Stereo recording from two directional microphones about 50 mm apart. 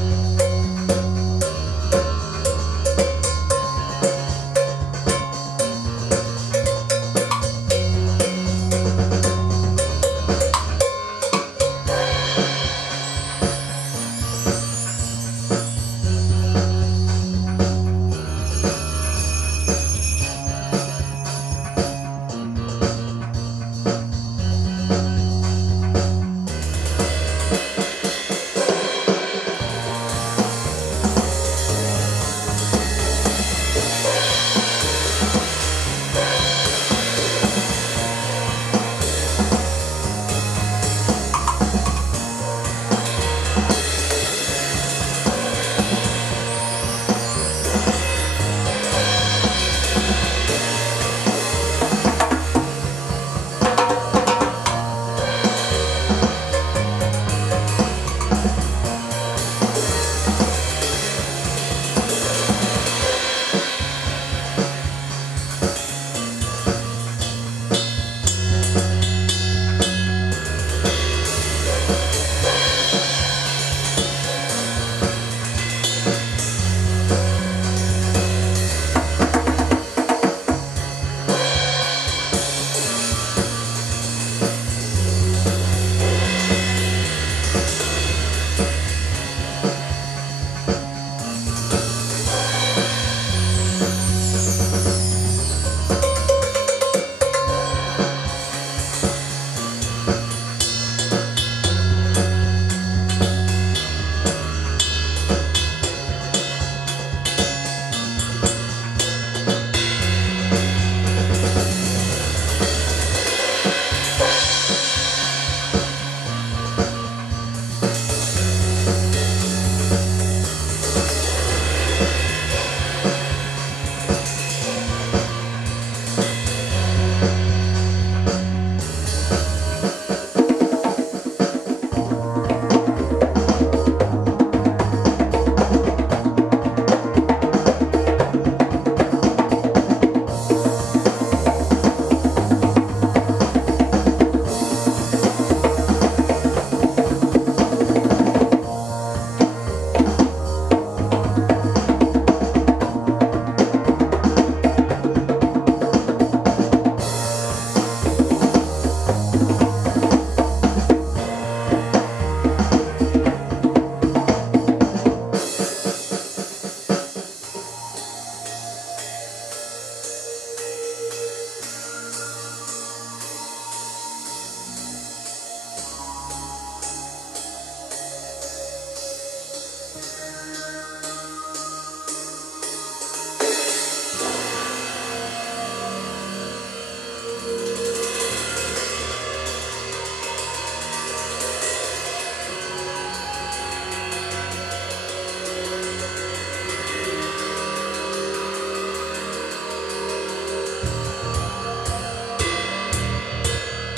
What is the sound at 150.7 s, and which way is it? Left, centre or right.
Music, centre.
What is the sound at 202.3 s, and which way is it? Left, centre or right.
Music, centre.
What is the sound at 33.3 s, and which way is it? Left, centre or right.
Music, centre.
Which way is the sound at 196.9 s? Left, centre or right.
Centre.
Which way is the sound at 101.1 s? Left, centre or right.
Left.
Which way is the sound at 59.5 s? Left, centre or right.
Centre.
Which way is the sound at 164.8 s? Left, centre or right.
Centre.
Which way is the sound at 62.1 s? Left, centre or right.
Centre.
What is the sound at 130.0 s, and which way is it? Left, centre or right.
Drum, centre.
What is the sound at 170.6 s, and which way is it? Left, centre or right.
Music, centre.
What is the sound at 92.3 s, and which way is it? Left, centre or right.
Music, centre.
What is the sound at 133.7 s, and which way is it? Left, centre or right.
Music, centre.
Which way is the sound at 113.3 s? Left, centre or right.
Centre.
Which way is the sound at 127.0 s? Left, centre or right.
Centre.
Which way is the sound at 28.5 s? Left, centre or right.
Centre.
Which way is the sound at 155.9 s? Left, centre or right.
Left.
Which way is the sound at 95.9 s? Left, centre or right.
Centre.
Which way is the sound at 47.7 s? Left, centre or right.
Centre.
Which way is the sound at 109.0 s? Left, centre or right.
Centre.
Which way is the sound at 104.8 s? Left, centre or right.
Centre.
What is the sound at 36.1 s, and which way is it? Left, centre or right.
Cymbal, centre.